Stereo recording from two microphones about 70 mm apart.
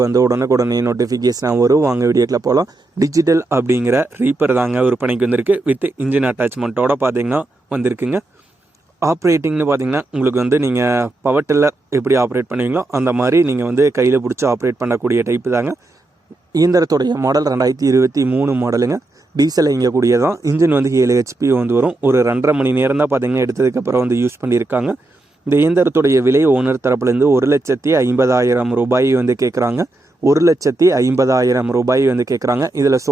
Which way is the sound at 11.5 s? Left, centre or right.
Right.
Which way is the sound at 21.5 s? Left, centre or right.
Right.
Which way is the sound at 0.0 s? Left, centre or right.
Right.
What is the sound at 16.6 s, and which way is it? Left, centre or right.
Speech, right.